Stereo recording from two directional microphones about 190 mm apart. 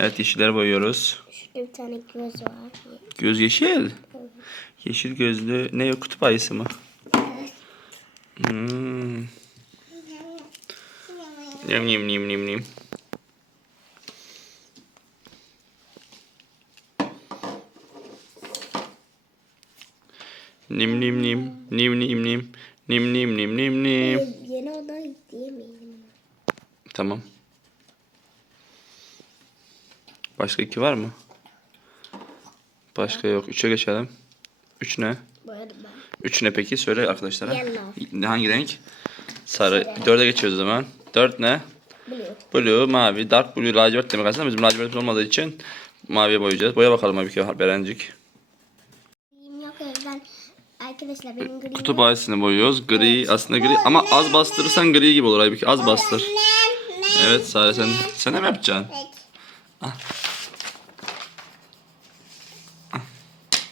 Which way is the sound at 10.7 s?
10° right (ahead or behind).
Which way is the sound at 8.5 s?
5° right (ahead or behind).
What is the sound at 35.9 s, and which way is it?
Speech, 5° left (ahead or behind).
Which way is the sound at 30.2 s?
10° left (ahead or behind).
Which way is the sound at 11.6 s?
Centre (ahead or behind).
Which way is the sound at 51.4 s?
10° left (ahead or behind).